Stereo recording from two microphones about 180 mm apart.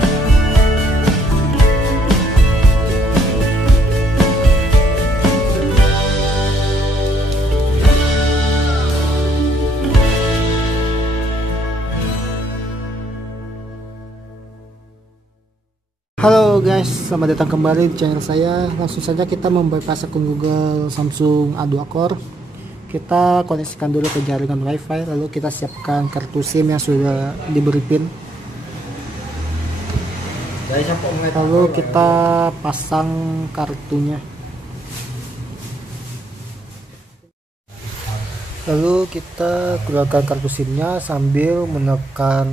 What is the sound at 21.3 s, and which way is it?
Speech, 25° right (ahead or behind).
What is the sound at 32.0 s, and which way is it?
Speech, 15° right (ahead or behind).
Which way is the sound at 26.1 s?
15° right (ahead or behind).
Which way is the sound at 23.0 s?
5° right (ahead or behind).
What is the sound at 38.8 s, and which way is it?
Speech, 5° right (ahead or behind).